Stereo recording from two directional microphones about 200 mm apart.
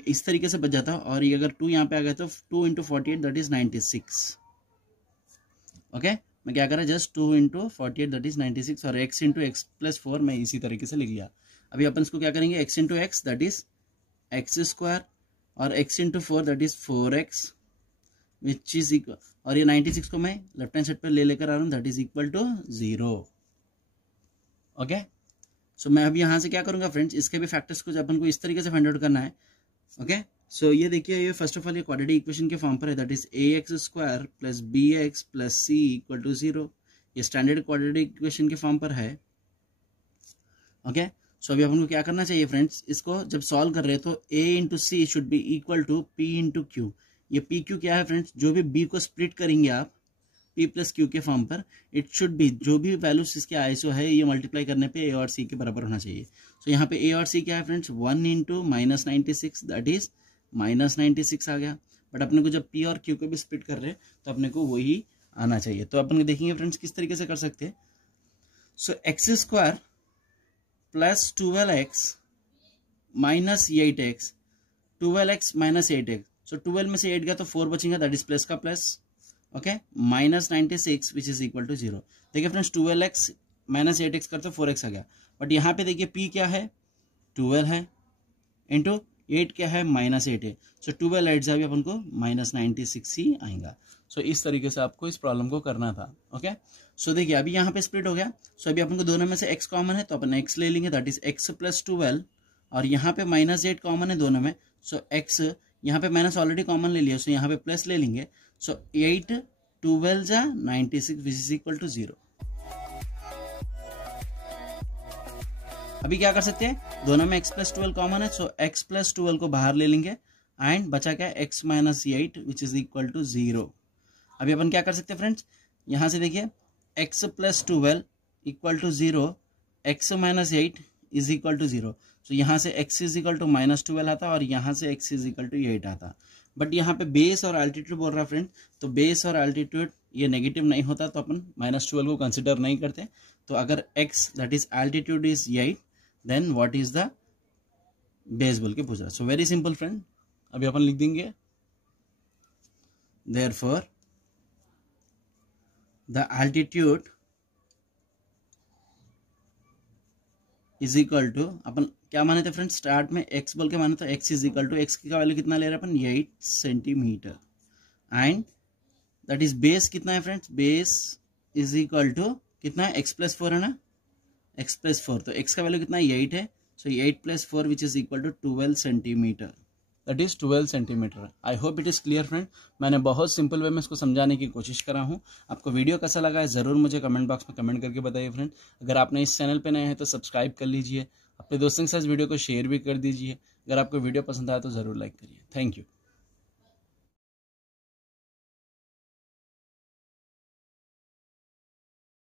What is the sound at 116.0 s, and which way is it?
Speech, 40° left (ahead or behind).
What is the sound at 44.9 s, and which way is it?
Speech, 45° left (ahead or behind).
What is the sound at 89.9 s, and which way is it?
Speech, 35° left (ahead or behind).